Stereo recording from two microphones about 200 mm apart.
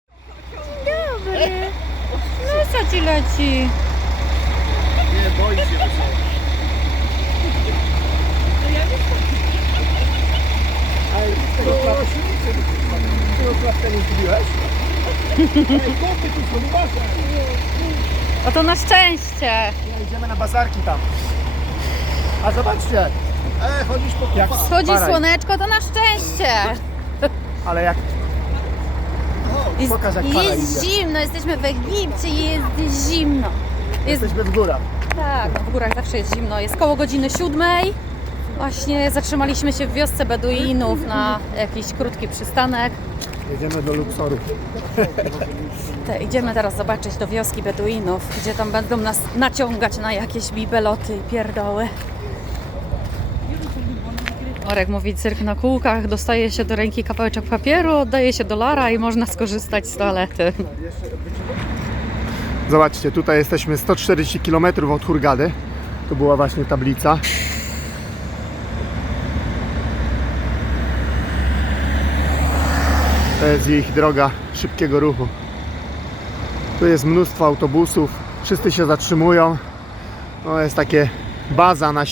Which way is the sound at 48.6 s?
Centre (ahead or behind).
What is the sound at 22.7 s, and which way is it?
Speech, 25° right (ahead or behind).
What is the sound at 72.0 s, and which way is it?
Vehicle, 55° left (ahead or behind).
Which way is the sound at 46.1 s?
5° left (ahead or behind).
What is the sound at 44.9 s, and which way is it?
Speech, 30° left (ahead or behind).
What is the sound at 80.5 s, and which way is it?
Speech, centre (ahead or behind).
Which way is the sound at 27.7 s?
10° right (ahead or behind).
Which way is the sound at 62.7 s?
5° right (ahead or behind).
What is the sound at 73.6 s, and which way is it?
Speech, 10° left (ahead or behind).